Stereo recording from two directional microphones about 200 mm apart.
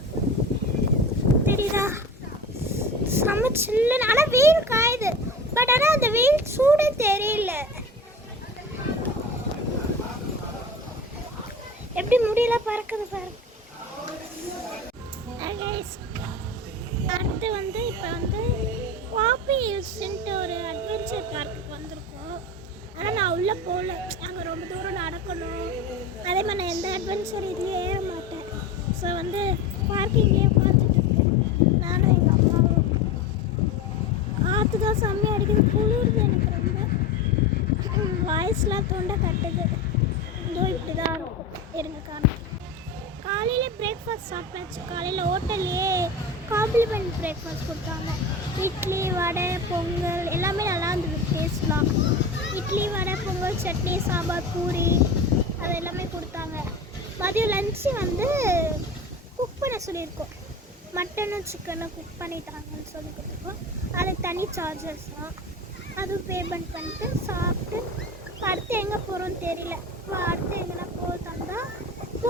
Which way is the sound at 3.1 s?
10° right (ahead or behind).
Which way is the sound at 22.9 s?
20° right (ahead or behind).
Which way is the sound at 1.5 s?
15° right (ahead or behind).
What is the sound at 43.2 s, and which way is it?
Speech, 20° right (ahead or behind).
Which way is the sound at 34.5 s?
20° right (ahead or behind).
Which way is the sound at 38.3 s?
20° right (ahead or behind).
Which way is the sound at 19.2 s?
25° right (ahead or behind).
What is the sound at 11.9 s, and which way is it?
Speech, 10° right (ahead or behind).